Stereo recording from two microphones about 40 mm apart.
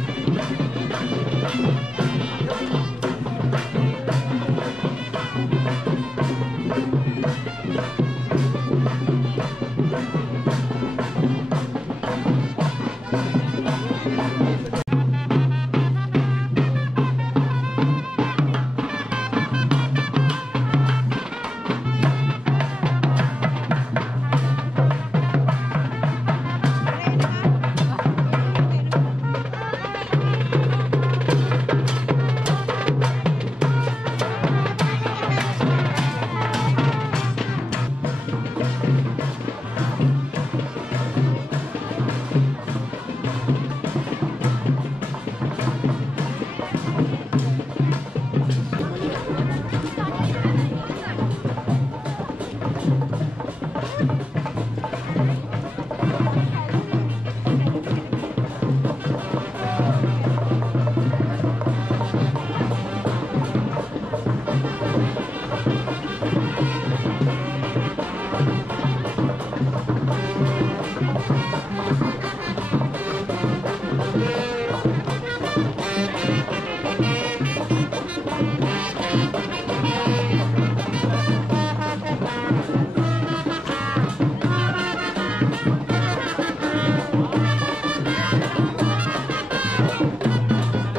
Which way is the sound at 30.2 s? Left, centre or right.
Right.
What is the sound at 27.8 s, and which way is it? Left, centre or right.
Music, right.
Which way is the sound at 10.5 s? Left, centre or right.
Right.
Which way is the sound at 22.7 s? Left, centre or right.
Right.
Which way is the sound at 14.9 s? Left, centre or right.
Centre.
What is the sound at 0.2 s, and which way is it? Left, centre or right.
Music, right.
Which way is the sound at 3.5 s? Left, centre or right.
Centre.